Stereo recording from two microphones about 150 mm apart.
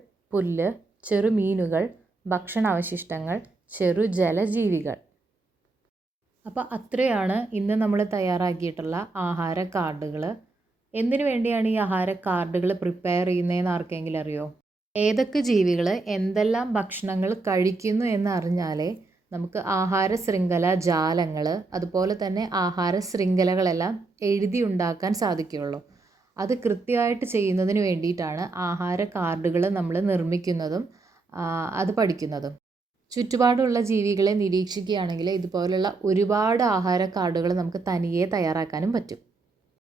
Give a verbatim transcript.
പുല്ല്, ചെറുമീനുകൾ, ഭക്ഷണാവശിഷ്ടങ്ങൾ, ചെറു ജലജീവികൾ. അപ്പോൾ അത്രയാണ് ഇന്ന് നമ്മൾ തയ്യാറാക്കിയിട്ടുള്ള ആഹാര കാർഡുകൾ. എന്തിനു വേണ്ടിയാണ് ഈ ആഹാര കാർഡുകൾ പ്രിപ്പയർ ചെയ്യുന്നതെന്ന് ആർക്കെങ്കിലും അറിയോ? ഏതൊക്കെ ജീവികൾ എന്തെല്ലാം ഭക്ഷണങ്ങൾ കഴിക്കുന്നു എന്ന് അറിഞ്ഞാലേ നമുക്ക് ആഹാര ശൃംഖല ജാലങ്ങൾ അതുപോലെ തന്നെ ആഹാര ശൃംഖലകളെല്ലാം എഴുതി ഉണ്ടാക്കാൻ സാധിക്കുകയുള്ളൂ. അത് കൃത്യമായിട്ട് ചെയ്യുന്നതിന് വേണ്ടിയിട്ടാണ് ആഹാര കാർഡുകൾ നമ്മൾ നിർമ്മിക്കുന്നതും അത് പഠിക്കുന്നതും. ചുറ്റുപാടുള്ള ജീവികളെ നിരീക്ഷിക്കുകയാണെങ്കിൽ ഇതുപോലുള്ള ഒരുപാട് ആഹാര കാർഡുകൾ നമുക്ക് തനിയെ തയ്യാറാക്കാനും പറ്റും.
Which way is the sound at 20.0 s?
20° right (ahead or behind).